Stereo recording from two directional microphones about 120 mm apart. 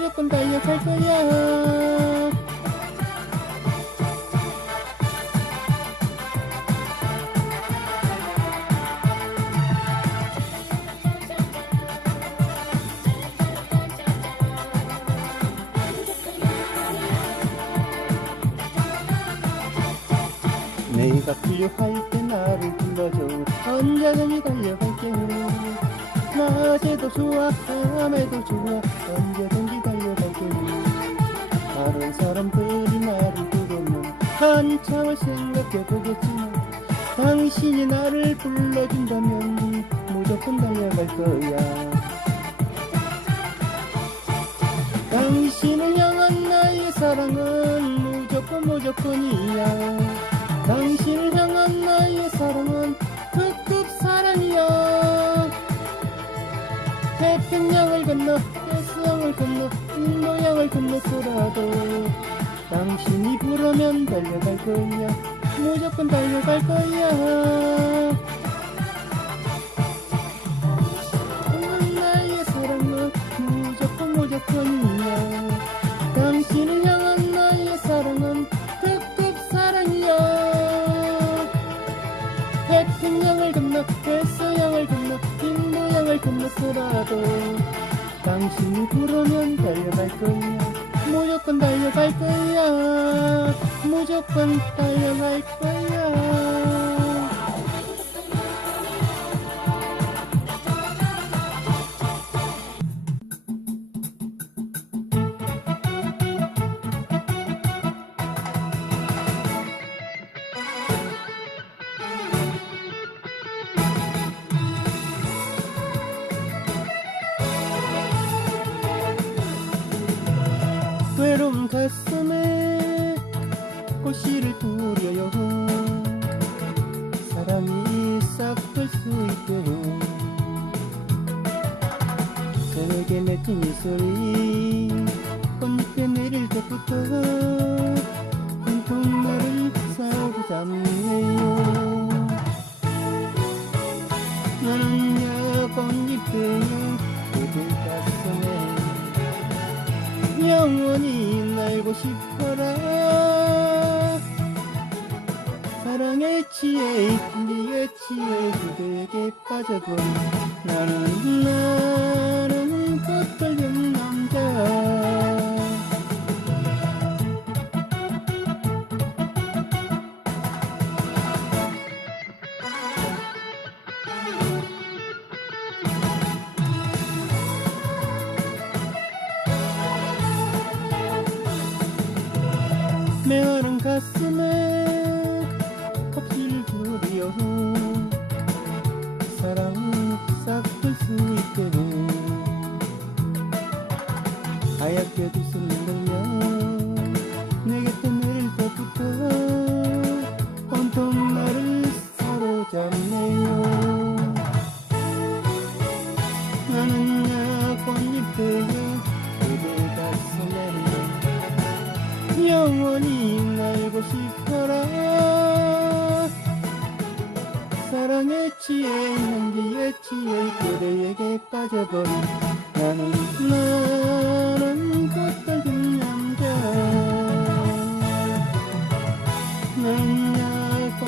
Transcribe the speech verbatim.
예쁜 거예요, 절대요. 내가 필요할 때 나를 불러줘. 언제든 기다려갈게요. 낮에도 좋아 밤에도 좋아 언제든 기다려갈게요. 다른 사람들이 나를 부르면 한참을 생각해보겠지만 당신이 나를 불러준다면 무조건 달려갈 거야. 당신을 향한 나의 사랑은 무조건 무조건이야. 당신을 향한 나의 사랑은 특급 사랑이야. 태평양을 건너 해수양을 건너 인도양을 건너서라도 당신이 부르면 달려갈 거야. 무조건 달려갈 거야. 나의 사랑은 무조건 무조건이야. 당신을 향한 나의 사랑은 특급 사랑이야. 태평양을 건너 해수양을 건너 인도양을 건너서라도 당신이 부르면 달려갈 거야. 무조건 달려갈 거야. 무조건 달려갈 거야. 외로운 가슴에 꽃씨를 뿌려요. 사랑이 싹 들 수 있게요. 저녁에 맺힌 이 소리 꽃잎에 내릴 때부터 온통 나를 사로잡네요. 나는야 꽃잎에요 그대 가슴에 영원히 날고 싶어라. 사랑에 취해 미에 취해 그대에게 빠져버린 나는 나는 꽃들린 남자. 메마른 가슴에 껍질을 두르려 사랑을 싹 들 수 있게 하얗게 두 손을 들며 내 곁에 내릴 때부터 온통 나를 사로잡네요. 나는 꽃잎 되어 그대 가슴에 영원히 날고 싶어라. 사랑에 취해 향기에 취해 그대에게 빠져버린 나는 나는 꽃달린 남자. 나는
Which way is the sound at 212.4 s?
50° right (ahead or behind).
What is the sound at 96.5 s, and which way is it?
Music, 40° left (ahead or behind).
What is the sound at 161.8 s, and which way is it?
Music, 50° right (ahead or behind).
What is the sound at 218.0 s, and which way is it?
Music, 45° right (ahead or behind).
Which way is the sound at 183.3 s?
50° right (ahead or behind).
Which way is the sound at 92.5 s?
50° right (ahead or behind).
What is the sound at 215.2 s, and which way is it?
Music, 50° right (ahead or behind).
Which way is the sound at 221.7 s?
35° left (ahead or behind).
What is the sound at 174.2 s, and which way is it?
Music, 35° left (ahead or behind).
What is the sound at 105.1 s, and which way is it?
Music, 35° left (ahead or behind).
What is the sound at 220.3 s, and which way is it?
Music, 30° left (ahead or behind).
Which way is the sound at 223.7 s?
50° right (ahead or behind).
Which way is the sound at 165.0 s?
35° left (ahead or behind).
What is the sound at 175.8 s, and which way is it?
Music, 30° left (ahead or behind).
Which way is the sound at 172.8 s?
35° left (ahead or behind).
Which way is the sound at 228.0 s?
35° left (ahead or behind).